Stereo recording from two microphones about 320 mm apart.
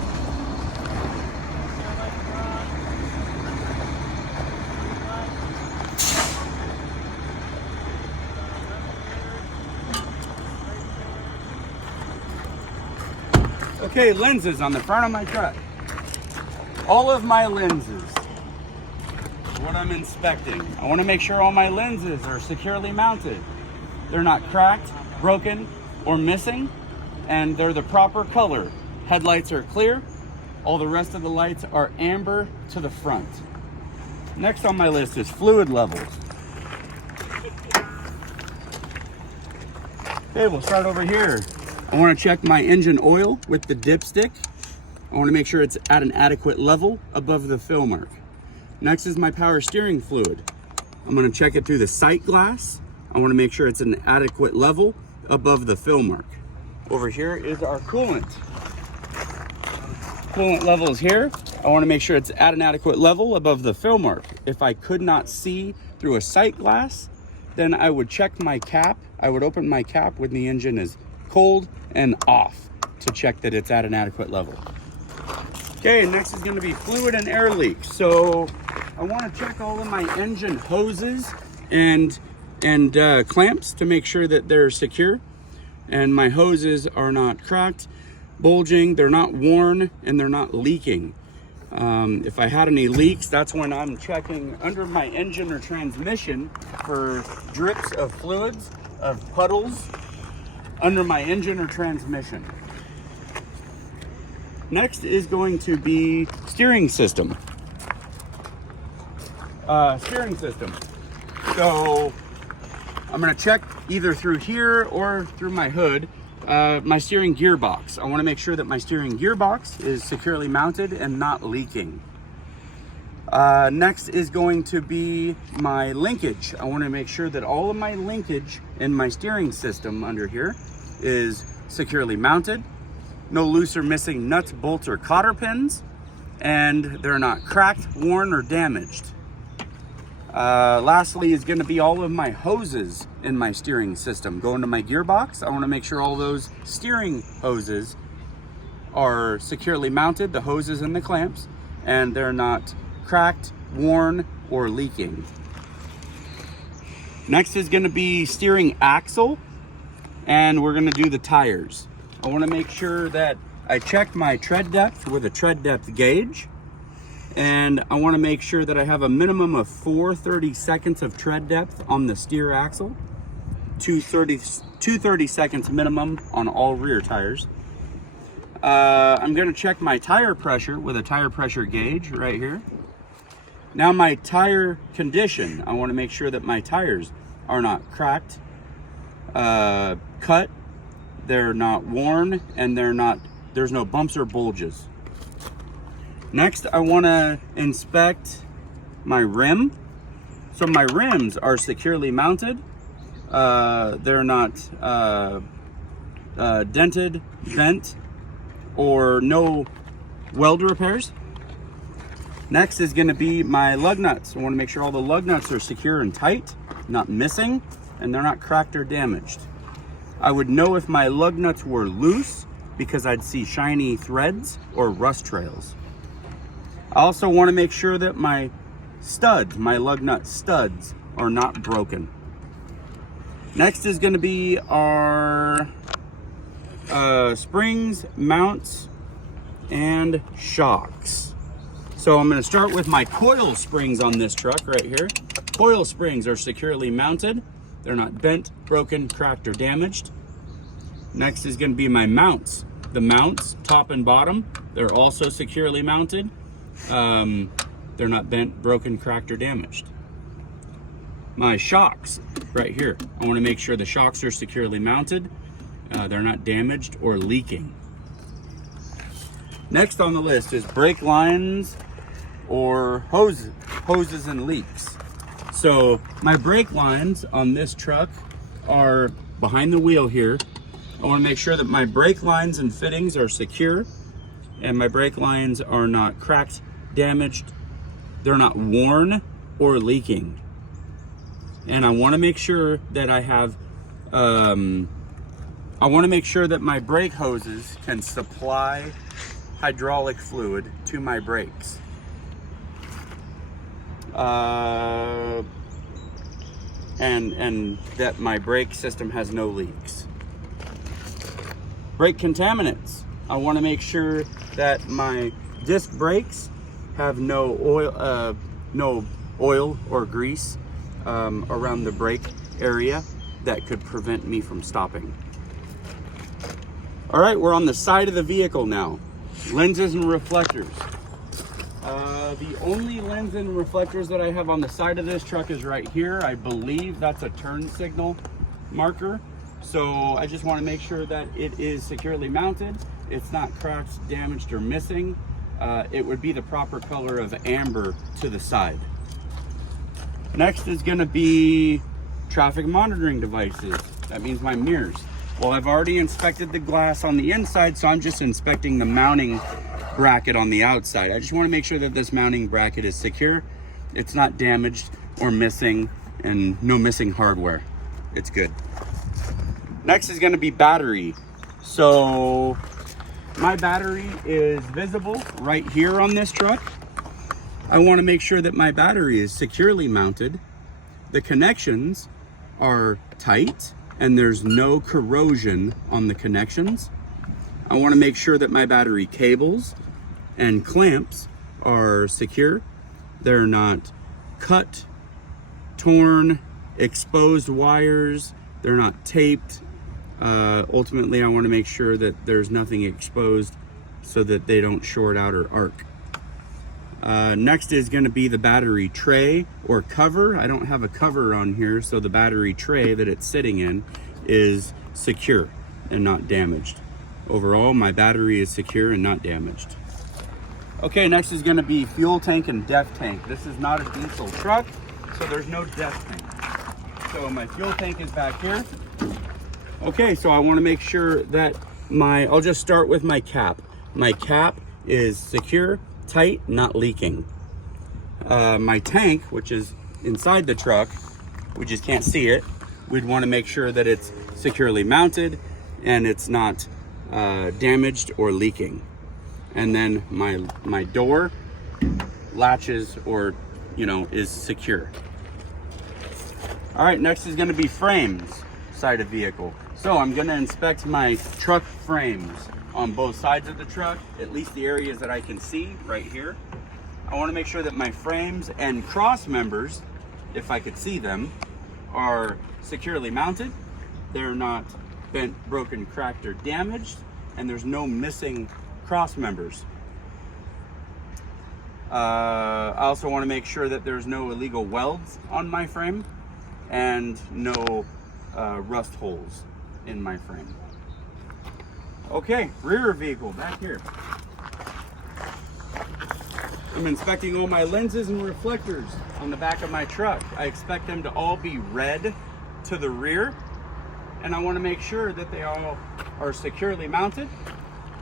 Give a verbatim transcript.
Okay, lenses on the front of my truck. All of my lenses. What I'm inspecting. I want to make sure all my lenses are securely mounted. They're not cracked, broken, or missing, and they're the proper color. Headlights are clear. All the rest of the lights are amber to the front. Next on my list is fluid levels. Okay, we'll start over here. I want to check my engine oil with the dipstick. I want to make sure it's at an adequate level above the fill mark. Next is my power steering fluid. I'm going to check it through the sight glass. I want to make sure it's an adequate level above the fill mark. Over here is our coolant. Coolant level is here. I want to make sure it's at an adequate level above the fill mark. If I could not see through a sight glass, then I would check my cap. I would open my cap when the engine is cold and off to check that it's at an adequate level. Okay, next is going to be fluid and air leaks. So I want to check all of my engine hoses and and uh, clamps to make sure that they're secure and my hoses are not cracked, bulging, they're not worn, and they're not leaking. Um, if I had any leaks, that's when I'm checking under my engine or transmission for drips of fluids, of puddles, under my engine or transmission. Next is going to be steering system. Uh, steering system. So I'm gonna check either through here or through my hood, uh, my steering gearbox. I wanna make sure that my steering gearbox is securely mounted and not leaking. Uh, next is going to be my linkage. I wanna make sure that all of my linkage in my steering system under here is securely mounted, no loose or missing nuts, bolts, or cotter pins, and they're not cracked, worn, or damaged. Uh, lastly is going to be all of my hoses in my steering system. Go into my gearbox. I want to make sure all those steering hoses are securely mounted, the hoses and the clamps, and they're not cracked, worn, or leaking. Next is going to be steering axle, and we're going to do the tires. I want to make sure that I check my tread depth with a tread depth gauge, and I want to make sure that I have a minimum of four thirty-seconds of tread depth on the steer axle, two thirty-seconds minimum on all rear tires. Uh, I'm going to check my tire pressure with a tire pressure gauge right here. Now my tire condition, I want to make sure that my tires are not cracked, uh, cut, they're not worn, and they're not, there's no bumps or bulges. Next, I want to inspect my rim. So my rims are securely mounted. Uh, they're not uh, uh, dented, bent, or no weld repairs. Next is going to be my lug nuts. I want to make sure all the lug nuts are secure and tight, not missing, and they're not cracked or damaged. I would know if my lug nuts were loose because I'd see shiny threads or rust trails. I also want to make sure that my studs, my lug nut studs, are not broken. Next is going to be our uh, springs, mounts, and shocks. So I'm going to start with my coil springs on this truck right here. Coil springs are securely mounted. They're not bent, broken, cracked, or damaged. Next is going to be my mounts. The mounts, top and bottom, they're also securely mounted. Um, they're not bent, broken, cracked, or damaged. my shocks right here. I want to make sure the shocks are securely mounted, uh, they're not damaged or leaking. Next on the list is brake lines or hose, hoses and leaks. So my brake lines on this truck are behind the wheel here. I want to make sure that my brake lines and fittings are secure and my brake lines are not cracked, damaged, they're not worn or leaking. And I want to make sure that I have, um, I want to make sure that my brake hoses can supply hydraulic fluid to my brakes. Uh, and, and that my brake system has no leaks. Brake contaminants. I want to make sure that my disc brakes have no oil, uh, no oil or grease um, around the brake area that could prevent me from stopping. All right, we're on the side of the vehicle now. Lenses and reflectors. Uh, the only lens and reflectors that I have on the side of this truck is right here. I believe that's a turn signal marker. So I just want to make sure that it is securely mounted. It's not cracked, damaged, or missing. Uh, it would be the proper color of amber to the side. Next is going to be traffic monitoring devices. That means my mirrors. Well, I've already inspected the glass on the inside, so I'm just inspecting the mounting bracket on the outside. I just want to make sure that this mounting bracket is secure, it's not damaged or missing, and no missing hardware. It's good. Next is going to be battery. So my battery is visible right here on this truck. I want to make sure that my battery is securely mounted. The connections are tight and there's no corrosion on the connections. I want to make sure that my battery cables and clamps are secure. They're not cut, torn, exposed wires. They're not taped. Uh, ultimately, I want to make sure that there's nothing exposed so that they don't short out or arc. Uh, next is going to be the battery tray or cover. I don't have a cover on here, so the battery tray that it's sitting in is secure and not damaged. Overall, my battery is secure and not damaged. Okay, next is going to be fuel tank and def tank. This is not a diesel truck, so there's no def tank. So my fuel tank is back here. Okay, so I want to make sure that my, I'll just start with my cap. My cap is secure, tight, not leaking. Uh, my tank, which is inside the truck, we just can't see it. We'd want to make sure that it's securely mounted and it's not uh, damaged or leaking. And then my, my door latches or, you know, is secure. All right, next is going to be frames, side of vehicle. So I'm going to inspect my truck frames on both sides of the truck, at least the areas that I can see right here. I want to make sure that my frames and cross members, if I could see them, are securely mounted. They're not bent, broken, cracked, or damaged, and there's no missing cross members. Uh, I also want to make sure that there's no illegal welds on my frame and no uh, rust holes in my frame. Okay, rear vehicle back here. I'm inspecting all my lenses and reflectors on the back of my truck. I expect them to all be red to the rear, and I want to make sure that they all are securely mounted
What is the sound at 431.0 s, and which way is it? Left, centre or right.
Speech, right.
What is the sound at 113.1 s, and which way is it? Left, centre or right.
Speech, centre.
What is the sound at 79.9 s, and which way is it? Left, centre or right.
Speech, centre.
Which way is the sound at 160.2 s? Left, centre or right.
Centre.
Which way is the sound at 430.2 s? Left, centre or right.
Right.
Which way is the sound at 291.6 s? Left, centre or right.
Centre.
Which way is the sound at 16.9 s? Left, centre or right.
Centre.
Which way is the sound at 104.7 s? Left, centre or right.
Left.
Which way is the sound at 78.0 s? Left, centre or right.
Centre.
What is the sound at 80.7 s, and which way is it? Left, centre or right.
Speech, centre.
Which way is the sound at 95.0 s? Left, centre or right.
Left.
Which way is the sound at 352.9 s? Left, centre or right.
Right.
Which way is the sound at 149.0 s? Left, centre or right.
Centre.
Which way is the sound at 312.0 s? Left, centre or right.
Centre.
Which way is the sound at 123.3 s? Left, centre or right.
Centre.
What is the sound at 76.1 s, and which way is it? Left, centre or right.
Speech, centre.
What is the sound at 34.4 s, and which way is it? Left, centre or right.
Speech, centre.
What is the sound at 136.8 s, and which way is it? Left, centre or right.
Speech, centre.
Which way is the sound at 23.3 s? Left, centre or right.
Centre.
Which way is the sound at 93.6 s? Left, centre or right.
Centre.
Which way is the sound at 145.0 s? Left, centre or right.
Centre.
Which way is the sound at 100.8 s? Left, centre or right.
Left.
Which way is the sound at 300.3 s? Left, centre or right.
Centre.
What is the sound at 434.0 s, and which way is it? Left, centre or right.
Speech, right.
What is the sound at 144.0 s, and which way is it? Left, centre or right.
Speech, centre.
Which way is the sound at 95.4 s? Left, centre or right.
Left.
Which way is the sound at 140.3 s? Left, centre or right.
Centre.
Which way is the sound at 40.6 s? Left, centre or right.
Right.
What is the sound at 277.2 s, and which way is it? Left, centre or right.
Speech, right.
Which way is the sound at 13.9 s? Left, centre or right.
Right.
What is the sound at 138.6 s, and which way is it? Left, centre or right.
Speech, centre.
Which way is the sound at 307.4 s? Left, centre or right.
Centre.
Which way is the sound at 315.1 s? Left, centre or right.
Centre.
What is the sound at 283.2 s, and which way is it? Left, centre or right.
Speech, right.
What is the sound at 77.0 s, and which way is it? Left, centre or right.
Speech, left.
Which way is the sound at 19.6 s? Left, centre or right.
Left.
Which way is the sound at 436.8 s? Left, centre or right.
Centre.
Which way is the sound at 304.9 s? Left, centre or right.
Centre.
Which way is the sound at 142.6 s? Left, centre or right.
Right.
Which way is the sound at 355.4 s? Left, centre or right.
Right.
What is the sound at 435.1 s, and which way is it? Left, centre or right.
Speech, centre.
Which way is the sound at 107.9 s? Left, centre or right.
Centre.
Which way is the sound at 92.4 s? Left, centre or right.
Right.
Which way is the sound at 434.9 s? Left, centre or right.
Right.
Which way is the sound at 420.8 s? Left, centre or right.
Right.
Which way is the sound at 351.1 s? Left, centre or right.
Centre.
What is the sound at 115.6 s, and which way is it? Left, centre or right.
Speech, centre.